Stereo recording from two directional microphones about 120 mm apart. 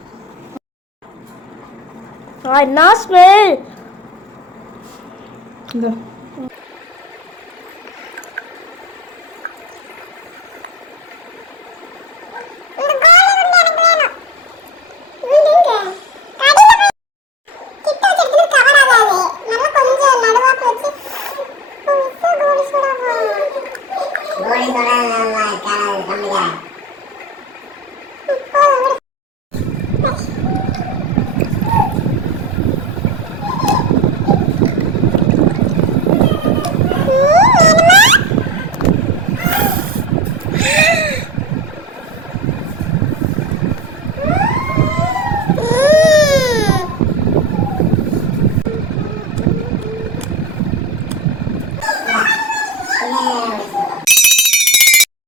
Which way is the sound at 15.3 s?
5° right (ahead or behind).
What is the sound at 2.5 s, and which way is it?
A woman's voice, 30° left (ahead or behind).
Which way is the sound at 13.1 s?
25° left (ahead or behind).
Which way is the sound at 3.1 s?
10° left (ahead or behind).